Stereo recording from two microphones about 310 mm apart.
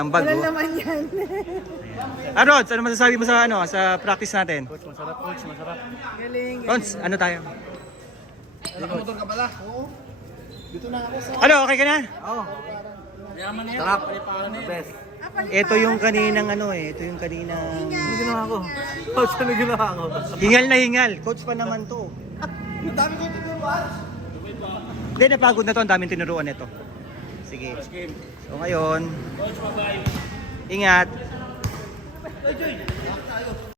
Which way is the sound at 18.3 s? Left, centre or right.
Centre.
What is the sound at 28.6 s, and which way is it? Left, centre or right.
A man's voice, centre.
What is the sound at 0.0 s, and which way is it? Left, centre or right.
A man's voice, centre.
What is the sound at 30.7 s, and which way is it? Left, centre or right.
A man's voice, centre.